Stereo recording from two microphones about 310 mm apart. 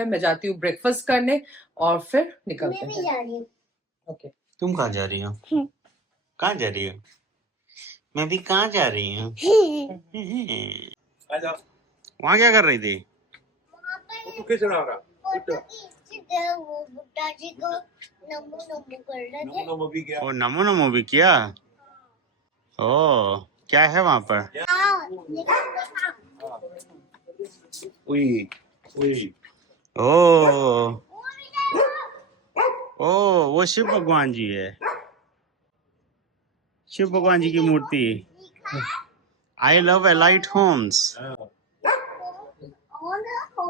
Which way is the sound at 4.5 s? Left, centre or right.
Centre.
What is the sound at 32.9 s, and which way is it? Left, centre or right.
Speech, centre.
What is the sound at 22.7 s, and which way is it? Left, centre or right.
Speech, centre.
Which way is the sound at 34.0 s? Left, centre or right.
Centre.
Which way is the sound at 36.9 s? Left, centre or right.
Centre.